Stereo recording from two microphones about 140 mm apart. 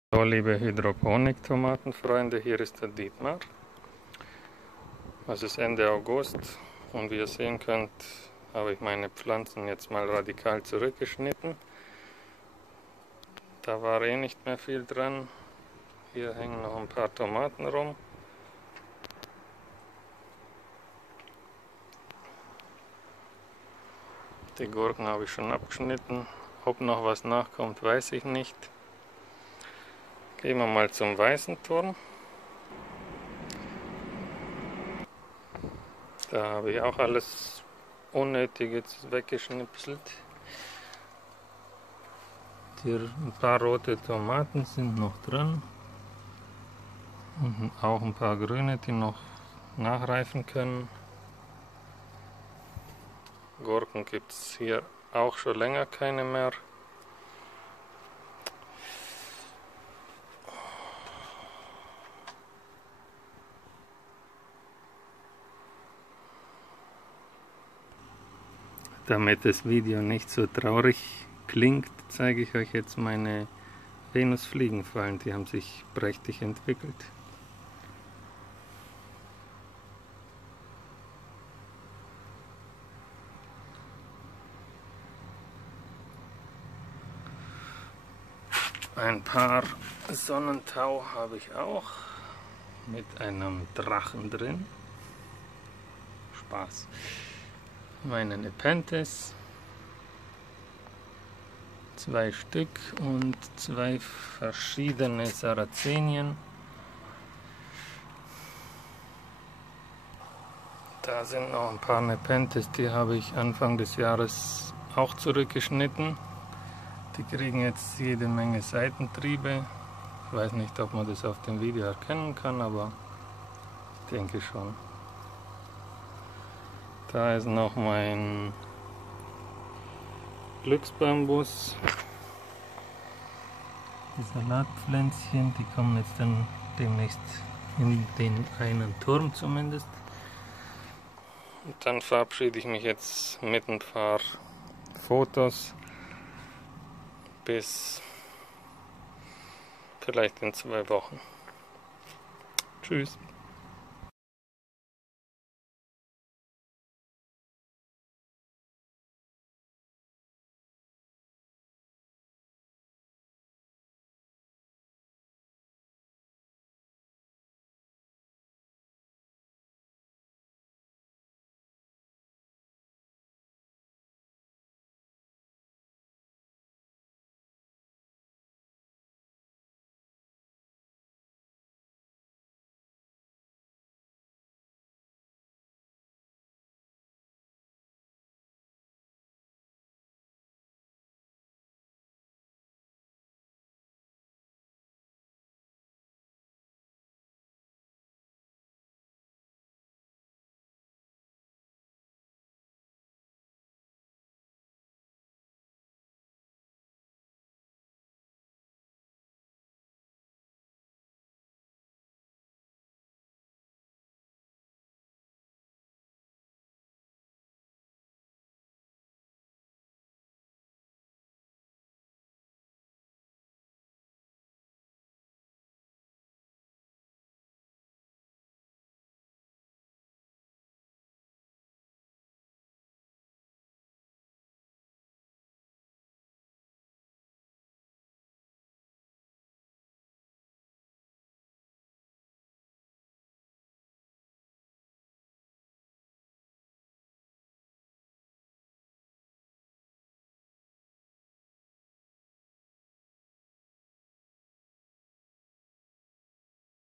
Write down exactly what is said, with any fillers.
Hallo liebe Hydroponik-Tomatenfreunde, hier ist der Dietmar. Es ist Ende August und wie ihr sehen könnt, habe ich meine Pflanzen jetzt mal radikal zurückgeschnitten. Da war eh nicht mehr viel dran. Hier hängen noch ein paar Tomaten rum. Die Gurken habe ich schon abgeschnitten. Ob noch was nachkommt, weiß ich nicht. Gehen wir mal zum Weißen Turm. Da habe ich auch alles Unnötige weggeschnipselt. Die, ein paar rote Tomaten sind noch dran. Und auch ein paar grüne, die noch nachreifen können. Gurken gibt es hier auch schon länger keine mehr. Damit das Video nicht so traurig klingt, zeige ich euch jetzt meine Venusfliegenfallen. Die haben sich prächtig entwickelt. Ein paar Sonnentau habe ich auch mit einem Drachen drin. Spaß. Meine Nepenthes, zwei Stück und zwei verschiedene Sarazenien. Da sind noch ein paar Nepenthes, die habe ich Anfang des Jahres auch zurückgeschnitten. Die kriegen jetzt jede Menge Seitentriebe. Ich weiß nicht, ob man das auf dem Video erkennen kann, aber ich denke schon. Da ist noch mein Glücksbambus. Die Salatpflänzchen, die kommen jetzt dann demnächst in den einen Turm zumindest. Und dann verabschiede ich mich jetzt mit ein paar Fotos. Bis vielleicht in zwei Wochen. Tschüss.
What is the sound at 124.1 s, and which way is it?
Speech, 15° right (ahead or behind).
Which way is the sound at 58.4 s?
15° left (ahead or behind).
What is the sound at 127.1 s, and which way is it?
Speech, 5° right (ahead or behind).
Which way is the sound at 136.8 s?
5° right (ahead or behind).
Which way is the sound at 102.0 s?
5° right (ahead or behind).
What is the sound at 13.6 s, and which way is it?
Speech, 5° left (ahead or behind).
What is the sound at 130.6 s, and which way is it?
Speech, 5° left (ahead or behind).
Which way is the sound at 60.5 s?
5° left (ahead or behind).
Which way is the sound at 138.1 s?
10° left (ahead or behind).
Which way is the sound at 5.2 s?
Centre (ahead or behind).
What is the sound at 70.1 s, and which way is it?
Speech, 20° left (ahead or behind).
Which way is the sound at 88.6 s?
15° left (ahead or behind).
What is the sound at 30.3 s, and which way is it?
Speech, 5° left (ahead or behind).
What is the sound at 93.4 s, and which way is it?
Speech, 10° right (ahead or behind).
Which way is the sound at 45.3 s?
35° left (ahead or behind).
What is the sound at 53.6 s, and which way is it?
Speech, centre (ahead or behind).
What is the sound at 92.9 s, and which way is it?
Speech, 5° right (ahead or behind).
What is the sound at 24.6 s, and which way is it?
Speech, centre (ahead or behind).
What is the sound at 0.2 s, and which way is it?
Speech, 5° left (ahead or behind).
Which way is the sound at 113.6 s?
15° left (ahead or behind).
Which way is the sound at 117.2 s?
15° left (ahead or behind).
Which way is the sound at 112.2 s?
30° left (ahead or behind).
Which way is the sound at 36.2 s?
10° left (ahead or behind).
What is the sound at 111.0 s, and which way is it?
Speech, 15° left (ahead or behind).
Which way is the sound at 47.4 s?
5° left (ahead or behind).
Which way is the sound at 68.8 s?
15° left (ahead or behind).